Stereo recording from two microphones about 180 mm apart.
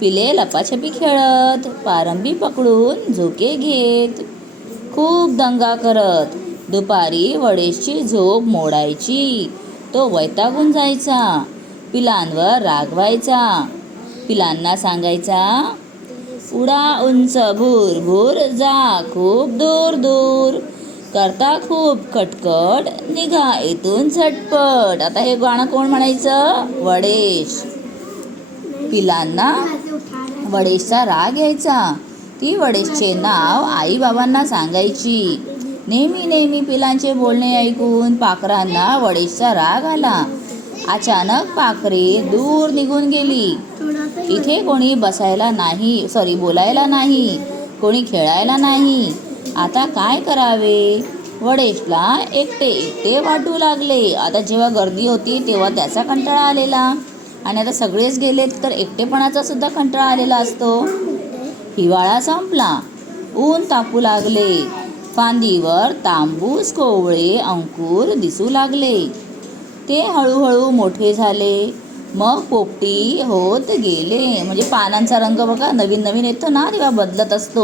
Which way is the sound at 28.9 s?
20° right (ahead or behind).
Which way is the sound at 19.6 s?
25° right (ahead or behind).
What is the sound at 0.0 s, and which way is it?
A woman's voice, 25° right (ahead or behind).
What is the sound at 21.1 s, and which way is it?
A woman's voice, 30° right (ahead or behind).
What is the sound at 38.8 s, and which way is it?
A woman's voice, 20° right (ahead or behind).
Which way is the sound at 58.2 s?
20° right (ahead or behind).